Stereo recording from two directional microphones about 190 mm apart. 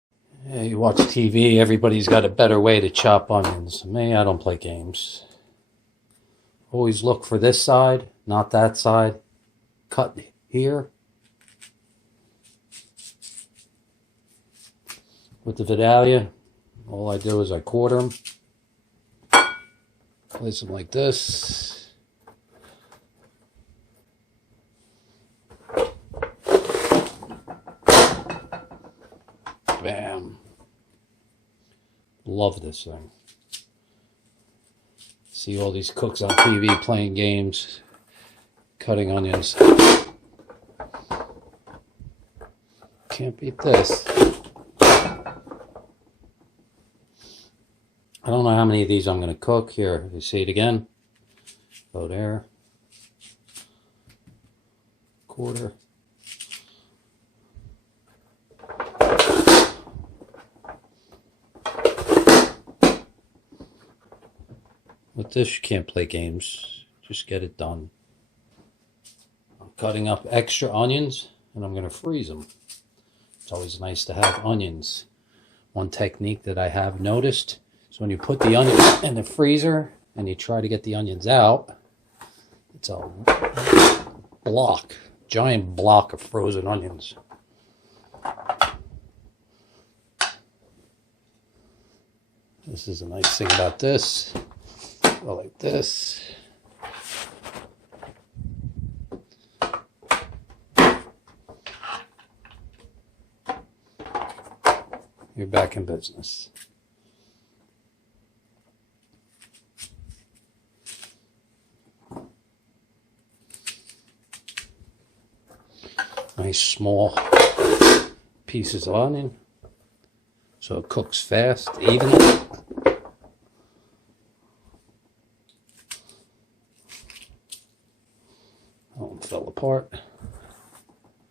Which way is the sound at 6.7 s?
20° left (ahead or behind).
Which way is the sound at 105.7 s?
20° left (ahead or behind).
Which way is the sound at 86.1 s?
5° left (ahead or behind).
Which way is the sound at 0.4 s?
20° left (ahead or behind).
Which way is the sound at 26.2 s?
5° right (ahead or behind).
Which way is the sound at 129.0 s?
20° right (ahead or behind).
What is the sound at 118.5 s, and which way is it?
Speech, 10° right (ahead or behind).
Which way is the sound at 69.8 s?
35° left (ahead or behind).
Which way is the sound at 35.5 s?
30° left (ahead or behind).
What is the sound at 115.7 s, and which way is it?
Dishes, 25° right (ahead or behind).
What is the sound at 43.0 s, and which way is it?
Speech, 25° right (ahead or behind).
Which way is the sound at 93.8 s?
20° right (ahead or behind).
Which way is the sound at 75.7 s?
20° right (ahead or behind).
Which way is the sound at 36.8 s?
20° right (ahead or behind).